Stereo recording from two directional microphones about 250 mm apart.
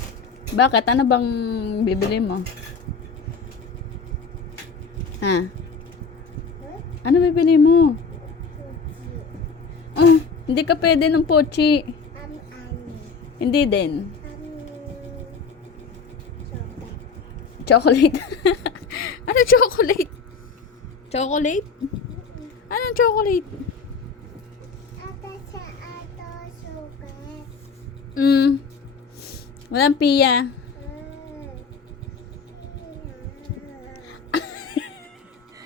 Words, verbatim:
Bakit? Ano bang bibili mo? Ha? Ano bibili mo? Oh, hindi ka pwede ng pochi. Hindi din. Chocolate. Ano chocolate? Chocolate? Anong chocolate? Mm. Walang piya.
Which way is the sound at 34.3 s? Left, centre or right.
Left.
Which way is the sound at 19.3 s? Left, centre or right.
Left.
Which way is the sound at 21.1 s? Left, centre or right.
Left.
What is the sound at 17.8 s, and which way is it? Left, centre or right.
Speech, left.